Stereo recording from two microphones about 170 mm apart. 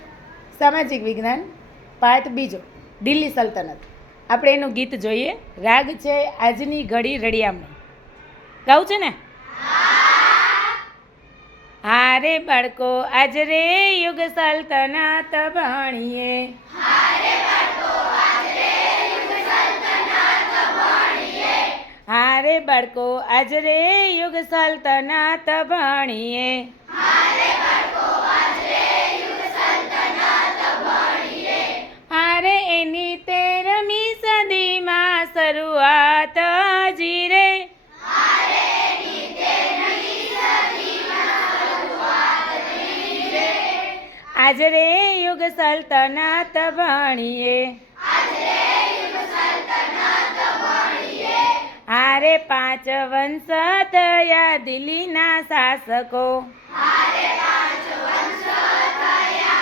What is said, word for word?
સામાજિક વિજ્ઞાન પાઠ બીજો, દિલ્હી સલ્તનત. આપણે એનું ગીત જોઈએ. રાગ છે આજની ઘડી રળિયામણી. ગાવું છે ને? હારે બાળકો આજ રે યુગ સલ્તનત ભણીએ. હારે બાળકો આજ રે યુગ સલ્તનત ભણીએ. હારે બાળકો આજ રે યુગ સલ્તનત ભણીએ. હારે બાળકો આજ રે યુગ સલ્તનત ભણીએ. હારે એની તેરમી સદીમાં શરૂઆત હજી રે. હારે એની તેરમી સદીમાં શરૂઆત હજી રે. આજ રે યુગ સલ્તનત ભણીએ. આજ રે યુગ સલ્તનત ભણીએ. હારે પાંચ વંશ થયા દિલ્હીના શાસકો. હારે પાંચ વંશ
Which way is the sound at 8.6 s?
Centre (ahead or behind).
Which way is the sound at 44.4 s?
15° left (ahead or behind).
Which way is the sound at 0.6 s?
15° left (ahead or behind).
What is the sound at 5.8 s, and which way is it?
A woman's voice, 20° left (ahead or behind).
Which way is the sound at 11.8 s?
Centre (ahead or behind).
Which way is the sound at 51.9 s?
15° left (ahead or behind).